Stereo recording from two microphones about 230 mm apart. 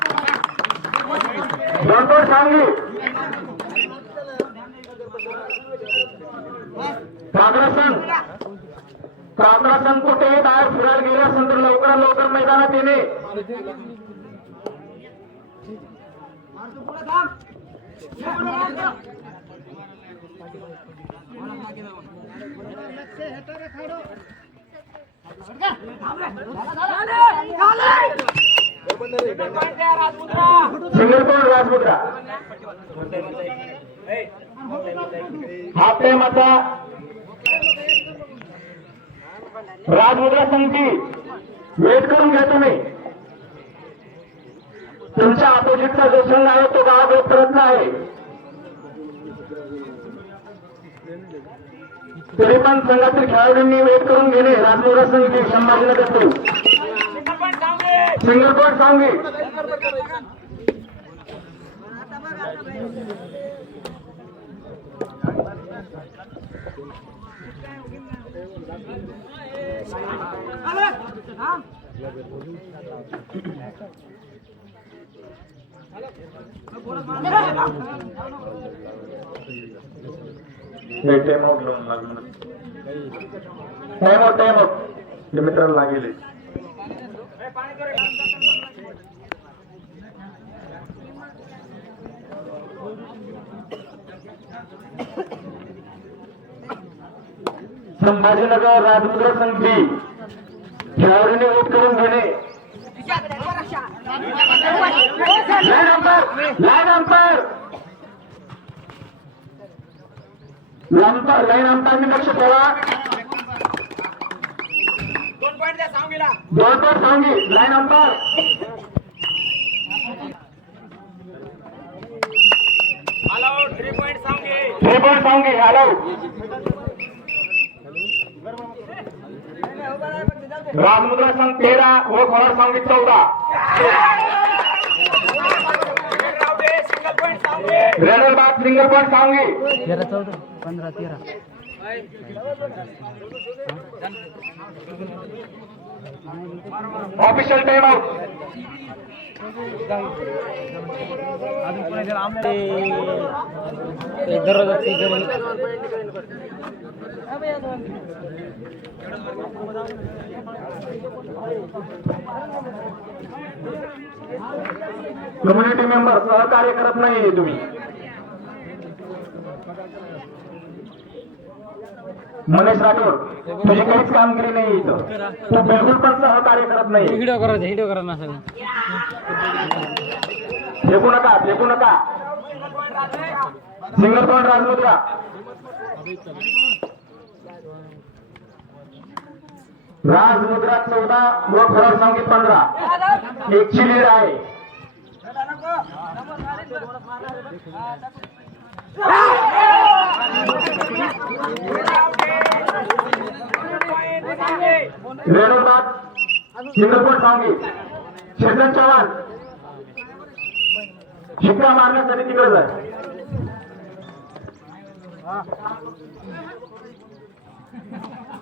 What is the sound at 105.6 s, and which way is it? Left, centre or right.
Speech, right.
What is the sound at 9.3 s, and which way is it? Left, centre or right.
A man's voice, right.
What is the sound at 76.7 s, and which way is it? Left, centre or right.
Speech, right.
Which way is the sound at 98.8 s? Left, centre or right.
Right.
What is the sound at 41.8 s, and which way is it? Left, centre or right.
A man's voice, right.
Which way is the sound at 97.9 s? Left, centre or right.
Right.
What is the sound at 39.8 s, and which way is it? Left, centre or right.
A man's voice, right.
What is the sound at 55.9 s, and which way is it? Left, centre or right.
Speech, right.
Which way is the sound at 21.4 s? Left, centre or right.
Centre.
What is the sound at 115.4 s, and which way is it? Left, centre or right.
A man's voice, right.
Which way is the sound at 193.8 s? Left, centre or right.
Right.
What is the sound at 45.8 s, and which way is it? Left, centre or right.
A man's voice, right.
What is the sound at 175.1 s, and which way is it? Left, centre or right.
Mantra, right.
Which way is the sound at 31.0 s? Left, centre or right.
Right.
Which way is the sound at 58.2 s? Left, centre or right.
Right.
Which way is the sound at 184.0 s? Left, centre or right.
Right.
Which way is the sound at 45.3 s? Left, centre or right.
Right.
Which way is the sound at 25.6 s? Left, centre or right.
Right.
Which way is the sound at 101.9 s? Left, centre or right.
Right.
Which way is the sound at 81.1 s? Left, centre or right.
Right.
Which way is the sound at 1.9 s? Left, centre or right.
Right.